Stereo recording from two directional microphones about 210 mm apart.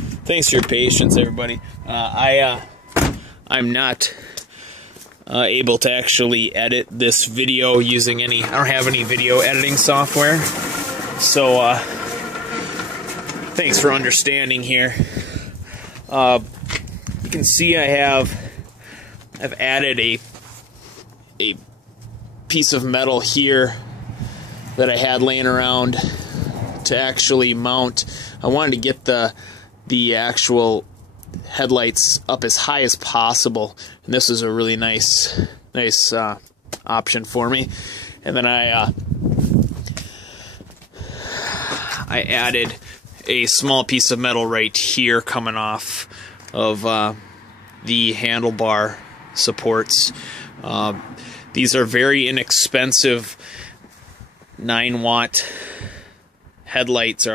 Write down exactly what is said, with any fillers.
Thanks for your patience, everybody. Uh, I, uh, I'm not uh, able to actually edit this video using any, I don't have any video editing software. So, uh, thanks for understanding here. Uh, you can see I have, I've added a, a piece of metal here that I had laying around to actually mount. I wanted to get the the actual headlights up as high as possible, and this is a really nice nice uh, option for me. And then I uh, I added a small piece of metal right here coming off of uh, the handlebar supports. Uh, these are very inexpensive nine watt headlights. Are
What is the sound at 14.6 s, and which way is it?
Speech, 45° right (ahead or behind).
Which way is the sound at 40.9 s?
25° left (ahead or behind).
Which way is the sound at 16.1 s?
5° right (ahead or behind).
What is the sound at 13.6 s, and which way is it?
Speech, 15° right (ahead or behind).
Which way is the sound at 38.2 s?
20° left (ahead or behind).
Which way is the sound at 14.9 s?
55° right (ahead or behind).